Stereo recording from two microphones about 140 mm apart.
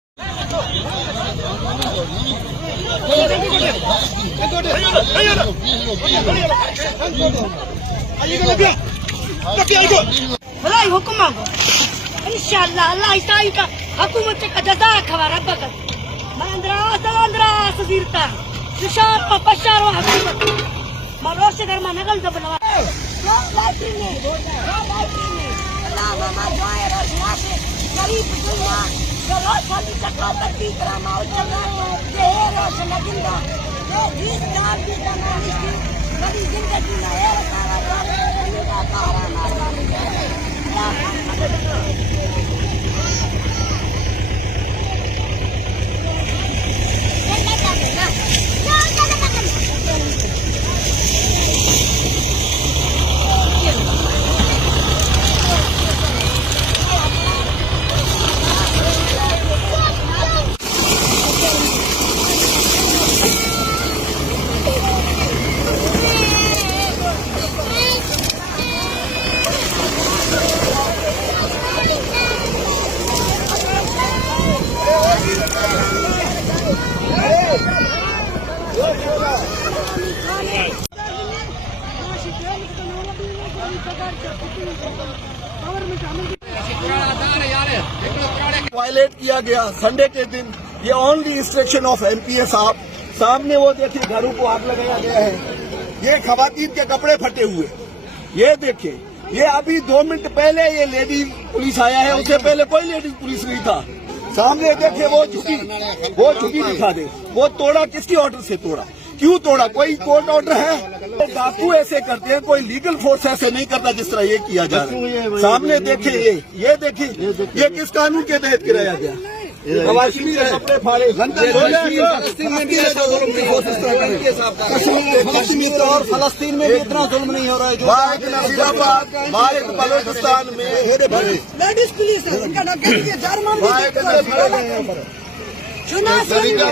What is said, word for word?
भलाई हुक्म मांगो इंशाअल्लाह अल्लाह ईसाई का हुकूमत का जज़ा खबर रब्बक मंद्रास मंद्रास सिरता शिशार व बशार व हुकूमत मरोश घर में नगल दबलवा लो लाठी में लो लाठी में अल्लाह मामा दुआ रोशना से गरीब दुनिया जो रोशनी तक बत्ती करामा उचला ये रोशना जिंदा ये जिस नाम की तमारी की बड़ी जिंदगी में है सारा ये का तारा मारना वायलेट किया गया संडे के दिन। ये ओनली इंस्ट्रक्शन ऑफ एमपीए साहब। सामने वो देखिए घरों को आग लगाया गया है। ये खवातीन के कपड़े फटे हुए, ये देखिए। ये अभी दो मिनट पहले ये लेडी पुलिस आया है, उससे पहले कोई लेडी पुलिस नहीं था। सामने देखिए वो झुकी, वो झुकी दिखा दे। वो तोड़ा किसकी ऑर्डर से तोड़ा, क्यों तोड़ा? कोई कोर्ट ऑर्डर है? तो डाकू ऐसे करते हैं, कोई लीगल फोर्स ऐसे नहीं करता जिस तरह ये किया जा रहा है। सामने देखिए ये ये देखिए ये किस कानून के तहत गिराया गया? कपड़े फाड़े कश्मीर और फलस्तीन में भी इतना जुल्म नहीं हो रहा है जो बलोचिस्तान में। लेडीज पुलिस है, उनका नाम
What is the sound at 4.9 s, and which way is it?
A woman's voice, centre (ahead or behind).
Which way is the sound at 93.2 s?
Centre (ahead or behind).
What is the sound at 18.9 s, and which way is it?
A woman's voice, centre (ahead or behind).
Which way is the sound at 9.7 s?
55° left (ahead or behind).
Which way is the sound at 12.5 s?
5° right (ahead or behind).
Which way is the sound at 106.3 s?
55° right (ahead or behind).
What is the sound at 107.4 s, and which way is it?
A man's voice, centre (ahead or behind).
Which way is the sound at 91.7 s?
60° right (ahead or behind).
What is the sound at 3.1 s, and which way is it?
A woman's voice, centre (ahead or behind).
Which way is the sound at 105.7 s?
45° right (ahead or behind).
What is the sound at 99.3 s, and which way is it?
A man's voice, 15° right (ahead or behind).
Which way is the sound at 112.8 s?
15° right (ahead or behind).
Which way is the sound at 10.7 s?
Centre (ahead or behind).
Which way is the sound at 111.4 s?
10° right (ahead or behind).